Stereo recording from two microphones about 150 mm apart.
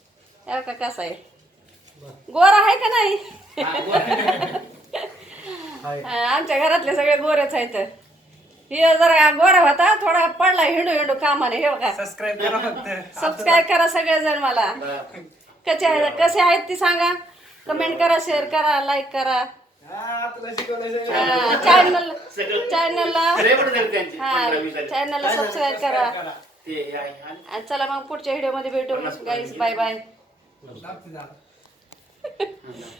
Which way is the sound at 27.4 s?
Centre (ahead or behind).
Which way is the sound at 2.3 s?
5° right (ahead or behind).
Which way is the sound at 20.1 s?
20° left (ahead or behind).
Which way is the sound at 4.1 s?
5° right (ahead or behind).